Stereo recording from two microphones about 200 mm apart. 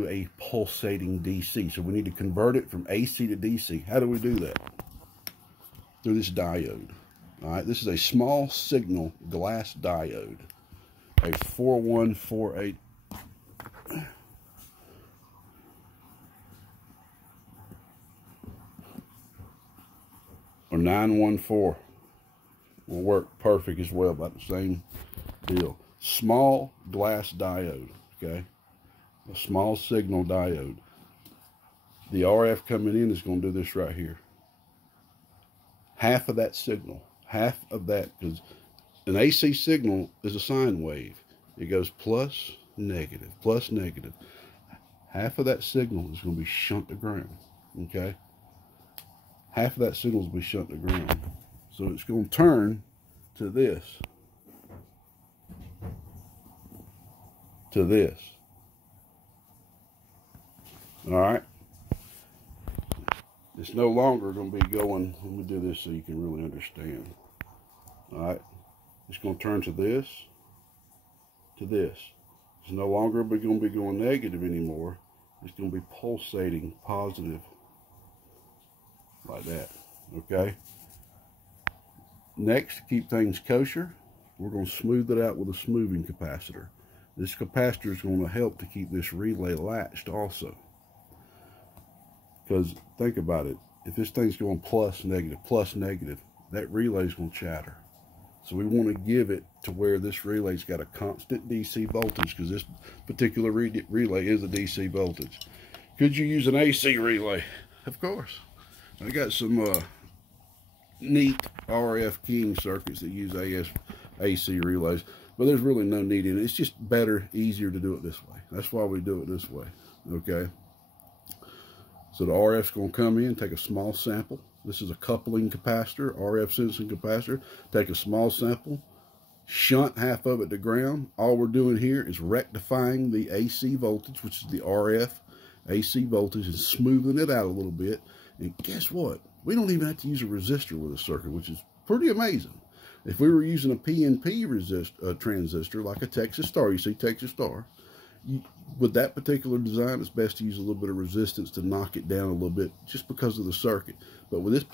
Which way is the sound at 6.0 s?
10° left (ahead or behind).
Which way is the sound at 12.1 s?
Centre (ahead or behind).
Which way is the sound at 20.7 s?
10° left (ahead or behind).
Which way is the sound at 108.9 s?
5° left (ahead or behind).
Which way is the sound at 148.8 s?
15° left (ahead or behind).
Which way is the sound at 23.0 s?
5° left (ahead or behind).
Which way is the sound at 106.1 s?
5° left (ahead or behind).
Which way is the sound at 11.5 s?
10° left (ahead or behind).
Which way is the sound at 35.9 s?
10° left (ahead or behind).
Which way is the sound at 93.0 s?
10° left (ahead or behind).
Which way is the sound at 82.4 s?
10° left (ahead or behind).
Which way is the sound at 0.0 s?
10° left (ahead or behind).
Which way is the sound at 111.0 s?
10° left (ahead or behind).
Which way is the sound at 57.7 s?
10° left (ahead or behind).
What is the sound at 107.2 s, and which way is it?
Speech, 10° right (ahead or behind).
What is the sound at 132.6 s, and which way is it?
Speech, 15° left (ahead or behind).